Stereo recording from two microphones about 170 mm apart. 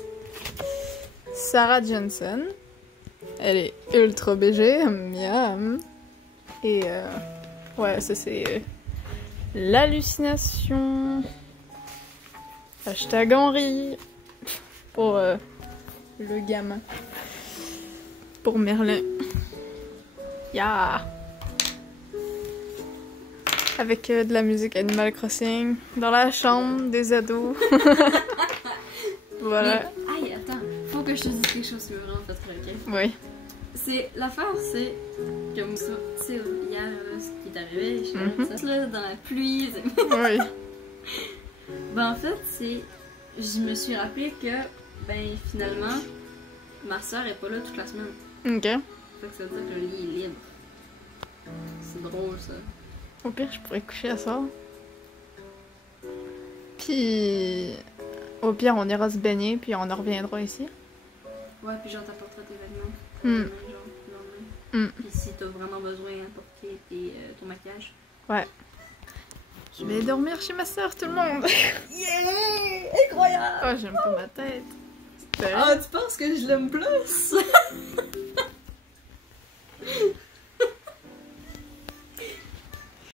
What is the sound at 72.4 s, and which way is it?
Speech, 35° right (ahead or behind).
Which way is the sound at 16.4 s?
15° left (ahead or behind).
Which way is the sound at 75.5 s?
20° right (ahead or behind).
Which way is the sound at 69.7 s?
Centre (ahead or behind).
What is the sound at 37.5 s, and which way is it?
Speech, 5° right (ahead or behind).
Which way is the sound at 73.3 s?
10° right (ahead or behind).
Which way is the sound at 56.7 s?
5° left (ahead or behind).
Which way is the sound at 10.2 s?
10° left (ahead or behind).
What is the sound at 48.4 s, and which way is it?
Speech, 5° left (ahead or behind).